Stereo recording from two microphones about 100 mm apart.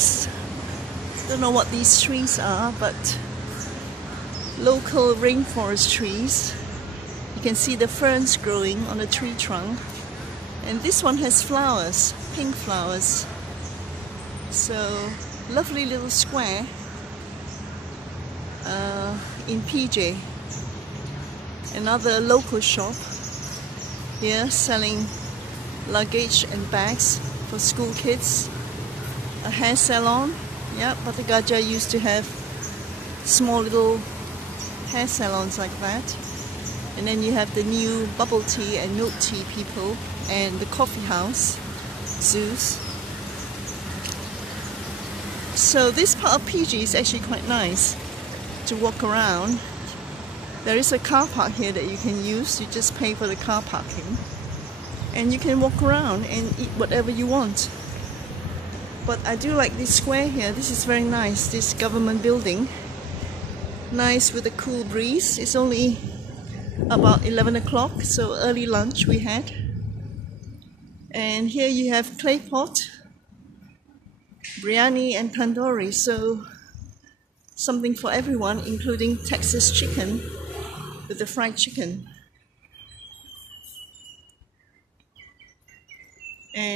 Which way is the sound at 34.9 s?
40° right (ahead or behind).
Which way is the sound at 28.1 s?
35° right (ahead or behind).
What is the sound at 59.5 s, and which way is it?
A woman's voice, 20° right (ahead or behind).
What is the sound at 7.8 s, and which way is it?
Speech, 35° right (ahead or behind).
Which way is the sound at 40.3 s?
50° right (ahead or behind).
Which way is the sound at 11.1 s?
50° right (ahead or behind).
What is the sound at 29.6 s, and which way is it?
Speech, 40° right (ahead or behind).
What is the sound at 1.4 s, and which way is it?
Speech, 45° right (ahead or behind).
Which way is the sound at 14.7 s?
60° right (ahead or behind).